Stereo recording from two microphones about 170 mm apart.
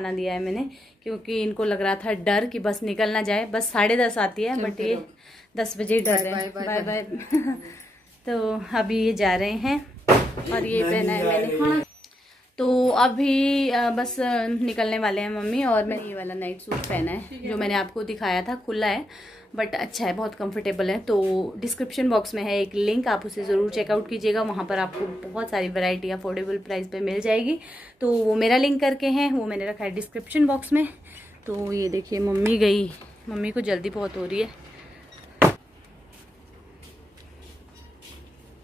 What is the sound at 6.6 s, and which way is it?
Speech, 15° left (ahead or behind).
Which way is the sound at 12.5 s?
5° left (ahead or behind).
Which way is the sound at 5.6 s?
5° left (ahead or behind).